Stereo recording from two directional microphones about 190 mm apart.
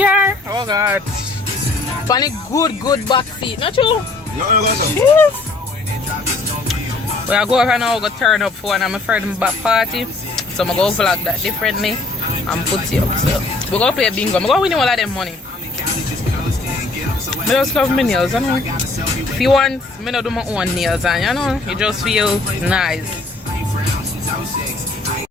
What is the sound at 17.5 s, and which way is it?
Speech, 5° left (ahead or behind).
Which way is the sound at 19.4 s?
Centre (ahead or behind).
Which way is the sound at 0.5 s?
20° right (ahead or behind).